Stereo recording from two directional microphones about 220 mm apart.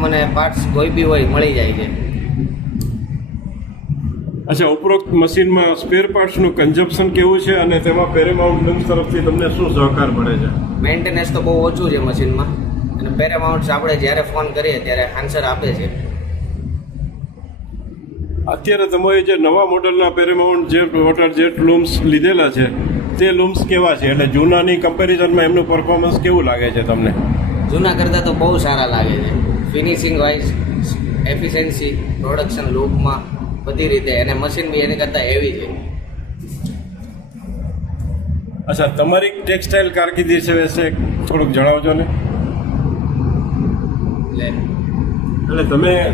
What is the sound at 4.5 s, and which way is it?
A man's voice, 45° left (ahead or behind).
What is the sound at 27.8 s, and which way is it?
Speech, 25° left (ahead or behind).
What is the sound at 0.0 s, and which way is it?
Speech, 25° left (ahead or behind).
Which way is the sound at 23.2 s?
50° left (ahead or behind).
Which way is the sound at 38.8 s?
50° left (ahead or behind).